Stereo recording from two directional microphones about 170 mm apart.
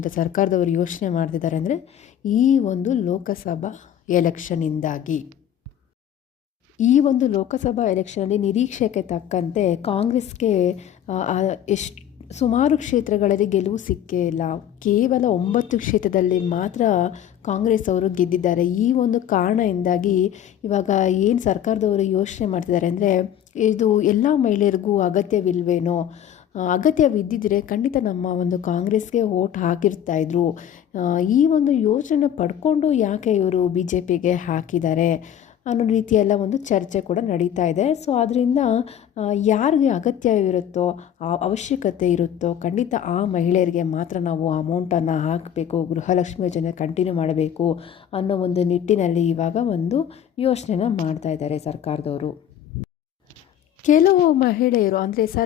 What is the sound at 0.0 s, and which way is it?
A woman's voice, 50° left (ahead or behind).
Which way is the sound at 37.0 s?
45° left (ahead or behind).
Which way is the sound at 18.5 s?
50° left (ahead or behind).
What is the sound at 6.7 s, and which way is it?
A woman's voice, 45° left (ahead or behind).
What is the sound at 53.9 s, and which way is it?
A woman's voice, 50° left (ahead or behind).